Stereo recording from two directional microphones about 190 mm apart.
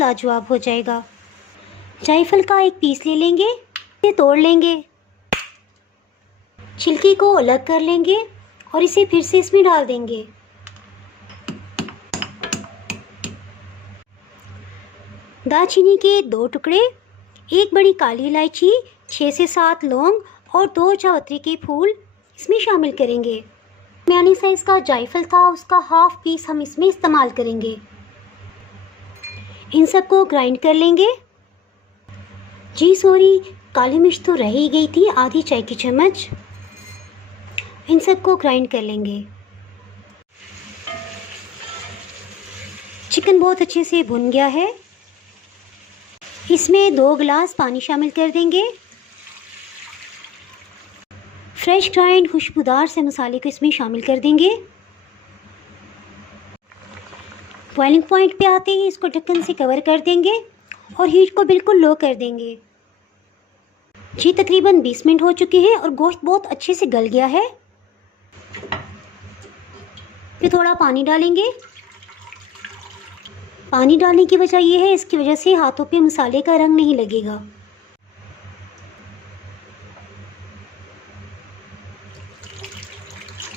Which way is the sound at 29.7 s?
25° left (ahead or behind).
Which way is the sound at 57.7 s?
35° left (ahead or behind).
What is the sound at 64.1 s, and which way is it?
A woman's voice, 40° left (ahead or behind).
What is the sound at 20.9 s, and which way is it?
A woman's voice, 45° left (ahead or behind).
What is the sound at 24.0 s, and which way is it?
Speech, 20° left (ahead or behind).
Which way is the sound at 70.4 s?
40° left (ahead or behind).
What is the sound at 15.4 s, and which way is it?
A woman's voice, 40° left (ahead or behind).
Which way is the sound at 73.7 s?
40° left (ahead or behind).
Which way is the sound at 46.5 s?
40° left (ahead or behind).